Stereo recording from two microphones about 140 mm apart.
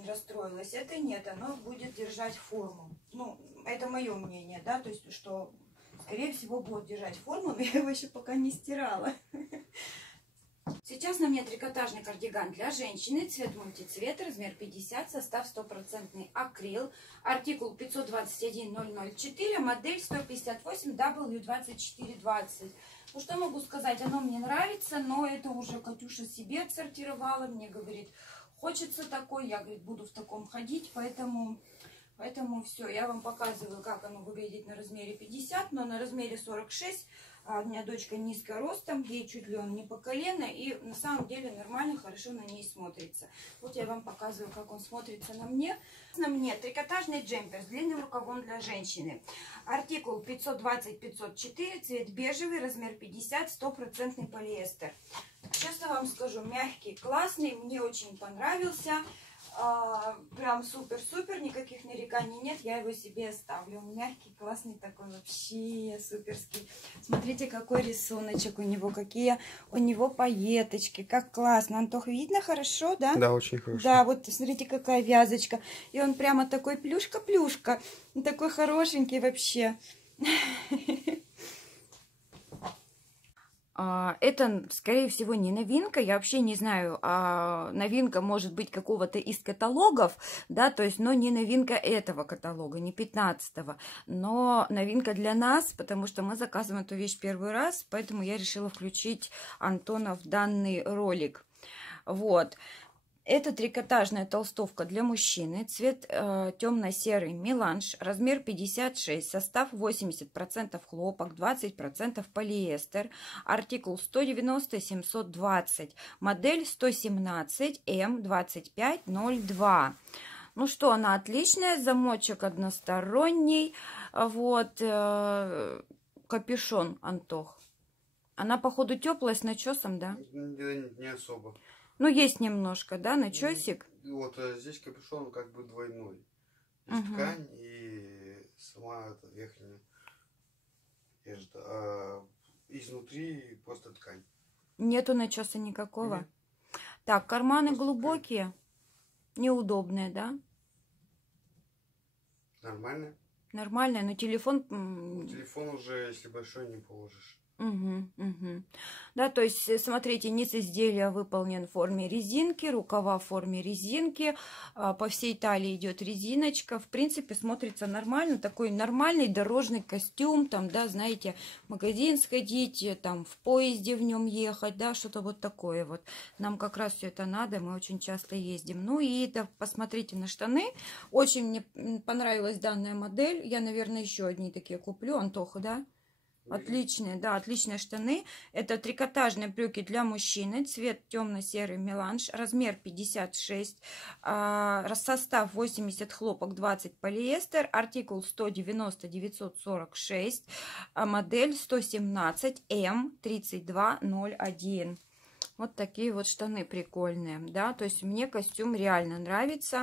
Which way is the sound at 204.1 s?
15° right (ahead or behind).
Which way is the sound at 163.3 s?
15° left (ahead or behind).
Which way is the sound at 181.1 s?
30° left (ahead or behind).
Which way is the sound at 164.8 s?
Centre (ahead or behind).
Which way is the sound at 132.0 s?
10° left (ahead or behind).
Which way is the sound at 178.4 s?
Centre (ahead or behind).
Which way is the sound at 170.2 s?
40° left (ahead or behind).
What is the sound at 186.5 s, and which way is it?
Speech, 25° left (ahead or behind).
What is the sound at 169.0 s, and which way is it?
Speech, 15° left (ahead or behind).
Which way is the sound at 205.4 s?
5° left (ahead or behind).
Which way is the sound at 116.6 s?
Centre (ahead or behind).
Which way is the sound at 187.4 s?
5° left (ahead or behind).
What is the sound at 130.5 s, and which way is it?
Speech, 5° right (ahead or behind).